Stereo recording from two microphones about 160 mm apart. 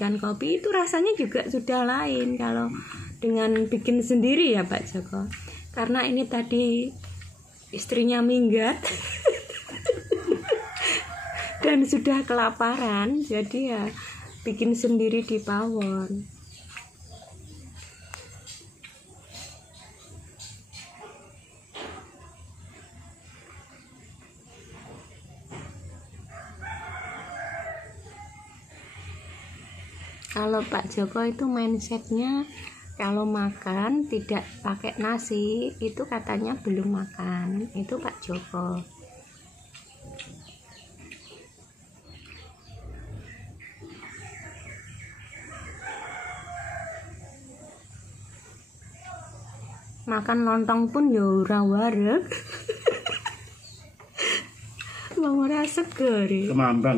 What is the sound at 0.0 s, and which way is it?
Speech, 15° left (ahead or behind).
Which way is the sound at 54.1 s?
20° left (ahead or behind).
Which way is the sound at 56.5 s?
5° right (ahead or behind).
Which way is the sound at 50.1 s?
15° left (ahead or behind).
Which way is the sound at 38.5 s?
15° left (ahead or behind).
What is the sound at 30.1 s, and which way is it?
A woman's voice, 20° left (ahead or behind).